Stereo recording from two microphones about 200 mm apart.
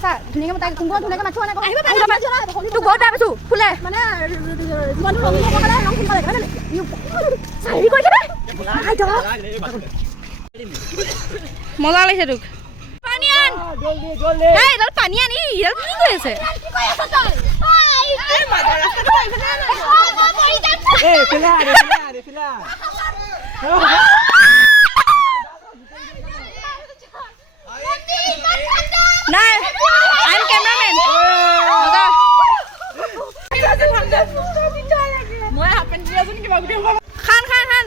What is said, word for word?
ধুনীয়াকৈ তাইক কোনখন ধুনীয়াকৈ মাছো আনে আহিব পাৰিবা মাছো না তোক বহুত বেয়া পাইছো ফুলে মানে জীৱনটো ৰঙীন হ'ব গ'লে ৰং কিনিব লাগে চাৰি কৰিছে দে আই দ মজা লাগিছে তোক পানী আন জলদি জলদি এই এডাল পানী আনি ইয়াৰ কি কৈ আছে কি কৈ আছে তই এই মাজৰ ৰাস্তাটো আহিছে না মৰি যাম এই ফিলা ৰে ফিলা ৰে ফিলা না আই এম ক্যামেরাম্যান মজা মই হাপেন দিয়া শুনি কিবা গুটি খান খান খান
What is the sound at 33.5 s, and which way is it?
Hubbub, 55° left (ahead or behind).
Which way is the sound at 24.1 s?
10° left (ahead or behind).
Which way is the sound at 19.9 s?
15° left (ahead or behind).